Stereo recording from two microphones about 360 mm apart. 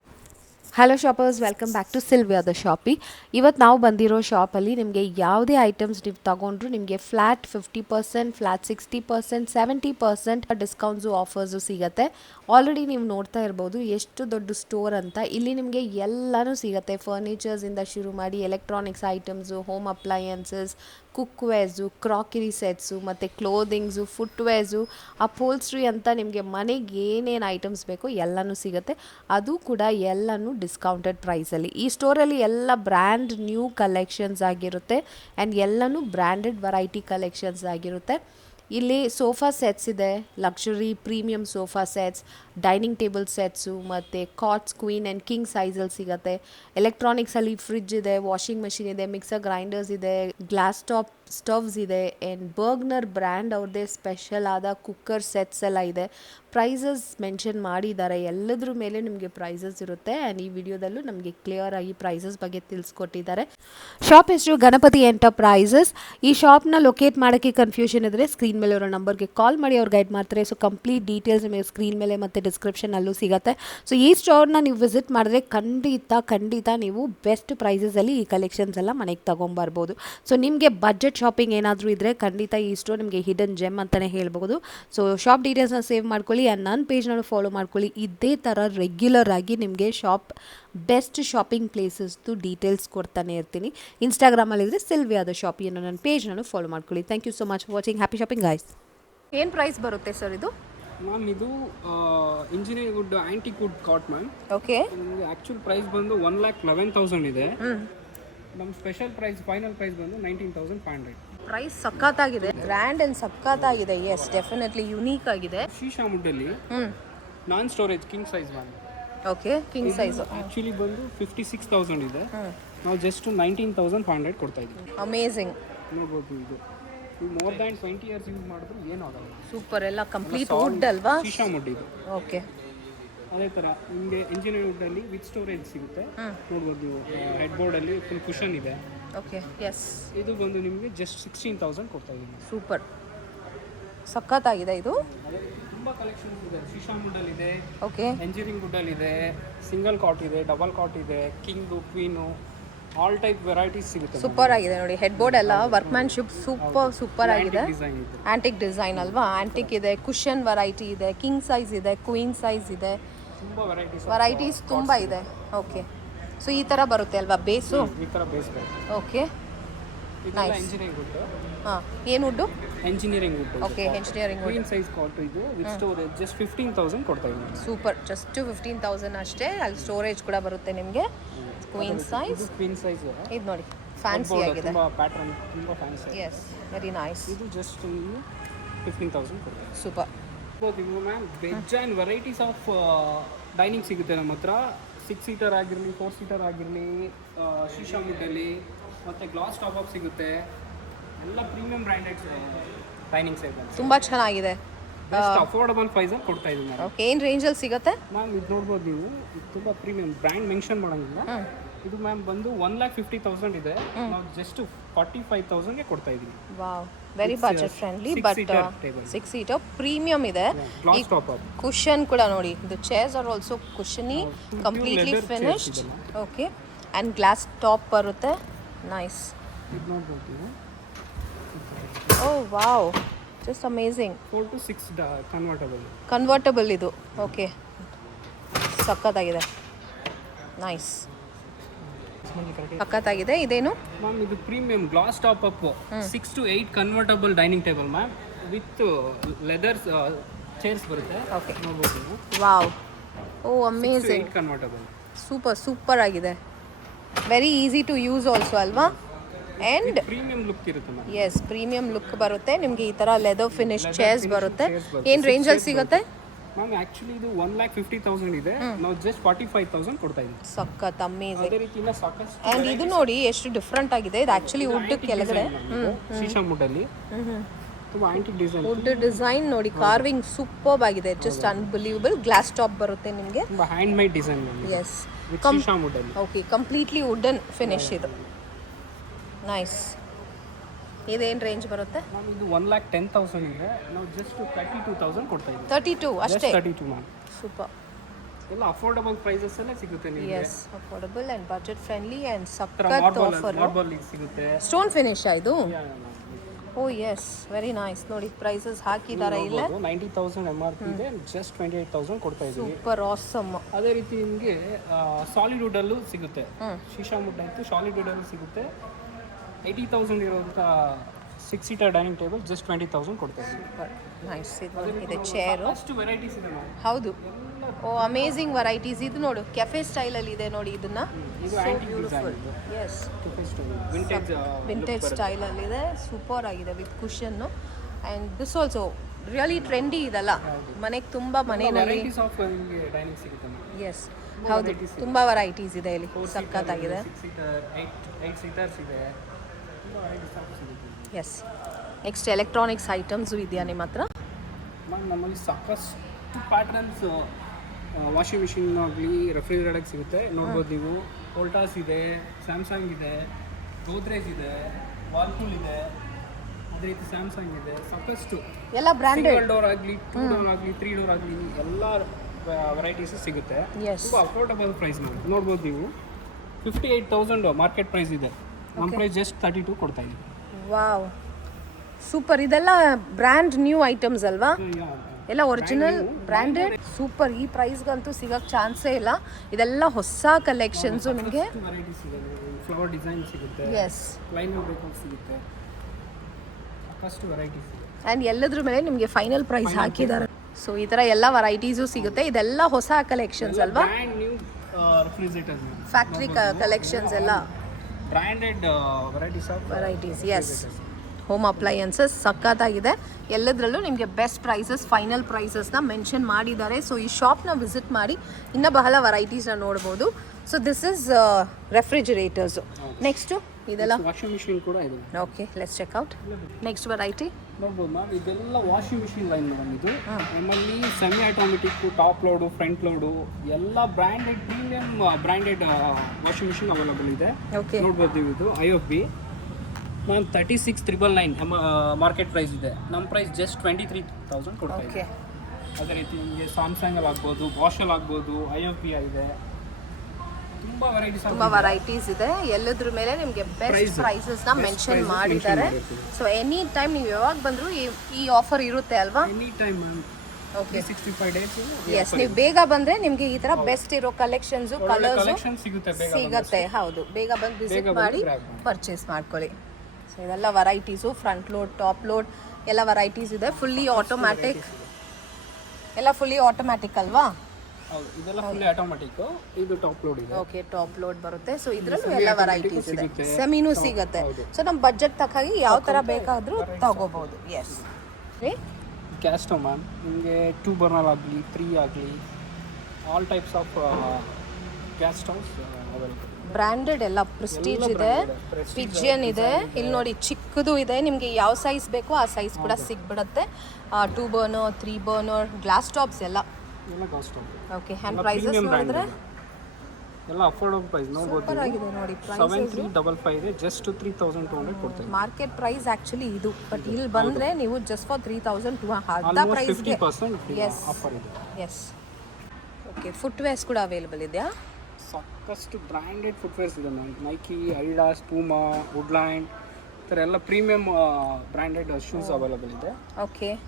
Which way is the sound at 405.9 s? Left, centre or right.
Centre.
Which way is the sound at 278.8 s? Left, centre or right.
Centre.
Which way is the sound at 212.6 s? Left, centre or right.
Right.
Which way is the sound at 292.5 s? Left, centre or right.
Right.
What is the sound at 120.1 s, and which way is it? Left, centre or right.
Speech, centre.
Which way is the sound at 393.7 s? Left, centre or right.
Centre.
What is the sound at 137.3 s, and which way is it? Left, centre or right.
Speech, left.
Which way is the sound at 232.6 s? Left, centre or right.
Centre.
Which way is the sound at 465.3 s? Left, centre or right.
Left.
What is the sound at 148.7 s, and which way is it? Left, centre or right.
Speech, right.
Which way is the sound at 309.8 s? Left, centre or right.
Centre.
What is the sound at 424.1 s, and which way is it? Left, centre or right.
Speech, left.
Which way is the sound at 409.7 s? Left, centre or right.
Centre.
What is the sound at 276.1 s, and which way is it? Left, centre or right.
Speech, right.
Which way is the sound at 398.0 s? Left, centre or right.
Centre.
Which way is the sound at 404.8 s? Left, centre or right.
Left.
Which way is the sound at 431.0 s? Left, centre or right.
Left.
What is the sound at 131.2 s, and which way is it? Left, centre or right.
Speech, centre.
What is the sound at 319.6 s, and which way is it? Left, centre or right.
Speech, right.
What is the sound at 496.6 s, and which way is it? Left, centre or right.
Speech, centre.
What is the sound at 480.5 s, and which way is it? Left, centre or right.
A woman's voice, centre.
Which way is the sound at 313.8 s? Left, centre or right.
Right.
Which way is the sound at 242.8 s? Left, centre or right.
Centre.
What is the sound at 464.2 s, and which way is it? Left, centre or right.
A woman's voice, centre.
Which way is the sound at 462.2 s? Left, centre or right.
Centre.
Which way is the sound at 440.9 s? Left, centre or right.
Centre.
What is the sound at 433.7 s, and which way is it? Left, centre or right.
Speech, left.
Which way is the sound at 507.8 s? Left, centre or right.
Centre.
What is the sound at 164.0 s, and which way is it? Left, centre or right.
A woman's voice, centre.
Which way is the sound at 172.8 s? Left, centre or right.
Right.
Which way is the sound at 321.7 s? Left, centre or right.
Centre.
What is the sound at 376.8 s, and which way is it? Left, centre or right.
Speech, centre.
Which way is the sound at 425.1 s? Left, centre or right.
Centre.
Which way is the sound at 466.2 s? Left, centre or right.
Centre.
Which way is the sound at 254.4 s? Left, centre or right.
Right.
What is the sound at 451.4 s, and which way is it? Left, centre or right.
Speech, centre.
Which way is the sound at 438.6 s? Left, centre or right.
Left.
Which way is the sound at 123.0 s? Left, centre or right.
Centre.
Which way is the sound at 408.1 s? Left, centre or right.
Left.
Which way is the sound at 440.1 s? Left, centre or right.
Left.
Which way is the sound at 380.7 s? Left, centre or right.
Centre.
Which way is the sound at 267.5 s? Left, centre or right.
Right.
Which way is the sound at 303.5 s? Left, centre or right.
Right.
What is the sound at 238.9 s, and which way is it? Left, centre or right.
Speech, centre.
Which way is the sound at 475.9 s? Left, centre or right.
Centre.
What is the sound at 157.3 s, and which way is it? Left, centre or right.
Speech, right.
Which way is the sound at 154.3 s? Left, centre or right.
Centre.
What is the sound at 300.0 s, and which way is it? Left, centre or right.
Speech, right.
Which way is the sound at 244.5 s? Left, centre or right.
Right.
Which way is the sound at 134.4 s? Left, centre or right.
Left.